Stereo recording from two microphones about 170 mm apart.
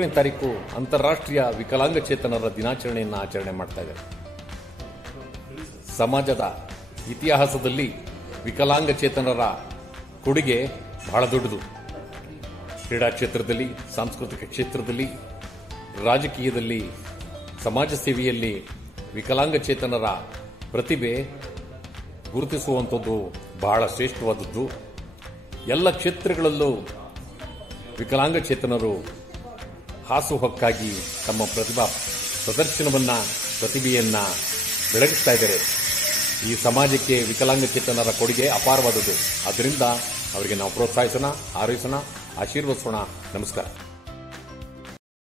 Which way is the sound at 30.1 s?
15° left (ahead or behind).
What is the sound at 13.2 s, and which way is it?
Speech, 15° left (ahead or behind).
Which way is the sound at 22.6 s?
15° left (ahead or behind).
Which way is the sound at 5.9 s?
15° left (ahead or behind).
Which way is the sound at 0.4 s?
Centre (ahead or behind).